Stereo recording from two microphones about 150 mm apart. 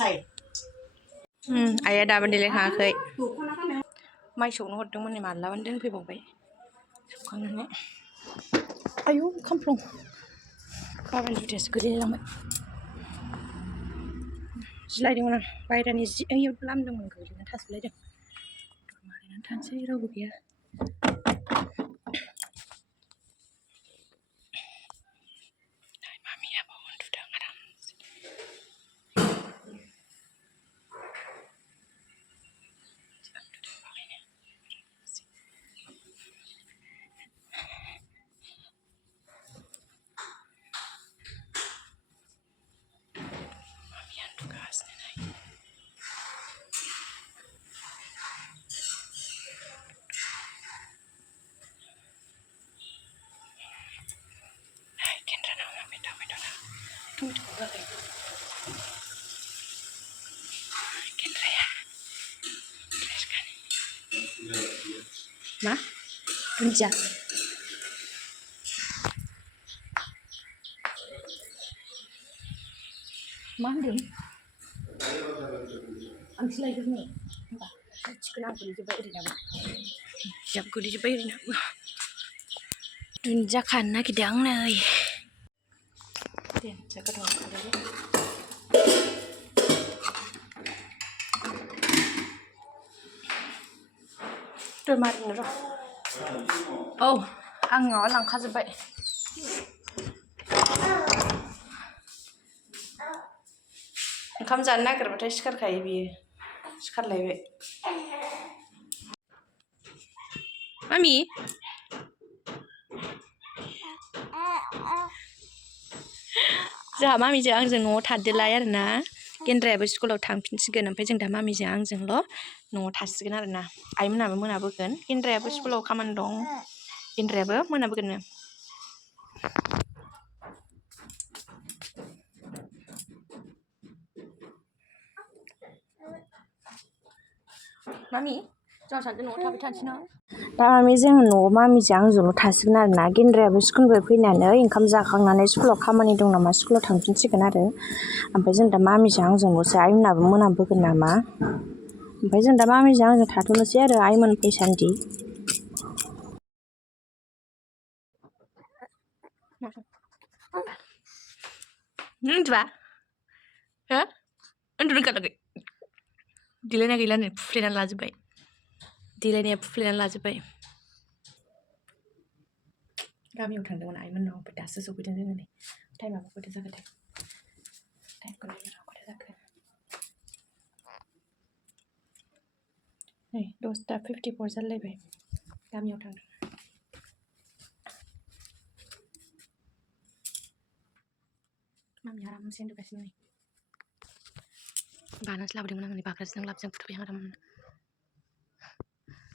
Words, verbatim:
ใส่อืมไอ้ดาบันเดเลยค่ะเคยไม่ฉุกนกดึงมันในมันแล้วมันดึงพี่บอกไปฉุกคนนั้นเนี่ยอายุคำพลงป้าเป็นดูเด็กก็เลยลงไปสไลด์ดิ้งมันไปด้านนี้เอ้ยล้ำดึงมันก็เลยนั่นท่าสไลด์ดึงมาเลยนั่นท่าใช่เราบุกยาMa, tunja. Mandem. Ang sila itu ni. Chicken aku di jebak ini nak. Siap aku di jebak ini nak. Tunja kan nak kidang nai. Then cakap dong ada ni. Rồi mà nữa rồi. Ô, oh, ăn ngõ lần khác vậy. Không dám nãy cái bát scar khai bị scar lại vậy. Mami. Giờ mami giờ ăn dừng ngô thật đi lại rồi nè. Cái này bây giờ cô thằng pin xí gần phải chừng đã mami giờ ăn dừng lo. Nó thật sự cái nào nè, ai muốn làm muốn làm bữa gần, in rẻ bữa lâu khăm ăn đong, in rẻ bữa muốn làm bữa gần nè. Mami, cho sản cho nó thắp cái nào. Đã mami giờ nó mami giang rồi nó thật sự cái nào nè, in rẻ bữa school bữa phi nè nữa, in khăm ra khăng nè, school khăm ăn đi đong nè mà school thằng pin xí cái nào đấy, anh bây giờ đã mami giang rồi nó sẽ ai muốn làm muốn làm bữa gần nè mà. Bây giờ đã mami giang rồi thà thôi nó sẽ rồi ai muốn phải sản gì. Nương tu ba, hả? Anh tu nak lagi. Dile ni gila ni, fliran laju bay. Dile ni fliran laju bay. Kami utan dengan ai muốn nó phải đặt số số cái này này. Thay mà phải đặt ra cái này. Thay cái này nó phải đặt ra cái. Này, dosta fifty percent lấy về. Cam nhiều thằng. Mami haram sen tu kasih ni. Banas lah, bagaimana ni bakal senang lapang foto yang haram.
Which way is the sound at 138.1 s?
20° right (ahead or behind).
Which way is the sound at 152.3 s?
15° left (ahead or behind).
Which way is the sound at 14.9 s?
30° right (ahead or behind).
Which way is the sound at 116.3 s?
5° left (ahead or behind).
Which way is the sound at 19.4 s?
15° right (ahead or behind).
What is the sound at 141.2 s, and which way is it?
Speech, 5° left (ahead or behind).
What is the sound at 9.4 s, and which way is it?
Speech, 50° right (ahead or behind).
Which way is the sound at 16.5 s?
20° right (ahead or behind).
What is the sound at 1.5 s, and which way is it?
A woman's voice, 5° right (ahead or behind).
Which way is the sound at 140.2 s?
25° left (ahead or behind).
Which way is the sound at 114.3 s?
35° right (ahead or behind).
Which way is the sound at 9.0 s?
65° right (ahead or behind).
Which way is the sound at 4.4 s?
5° left (ahead or behind).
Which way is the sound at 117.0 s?
5° left (ahead or behind).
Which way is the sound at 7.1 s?
20° right (ahead or behind).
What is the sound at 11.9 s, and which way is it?
Speech, 25° right (ahead or behind).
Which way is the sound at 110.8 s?
5° left (ahead or behind).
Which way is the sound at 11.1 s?
5° right (ahead or behind).